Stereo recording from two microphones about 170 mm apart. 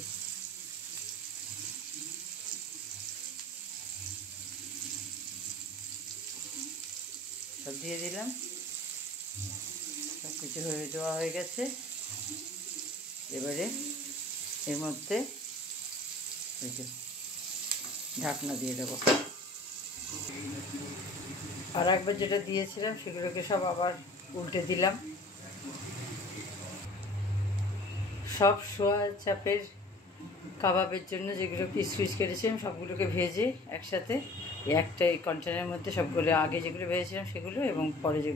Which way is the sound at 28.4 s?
20° left (ahead or behind).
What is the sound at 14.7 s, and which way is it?
Speech, centre (ahead or behind).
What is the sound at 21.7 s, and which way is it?
Speech, 25° left (ahead or behind).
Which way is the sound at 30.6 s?
20° left (ahead or behind).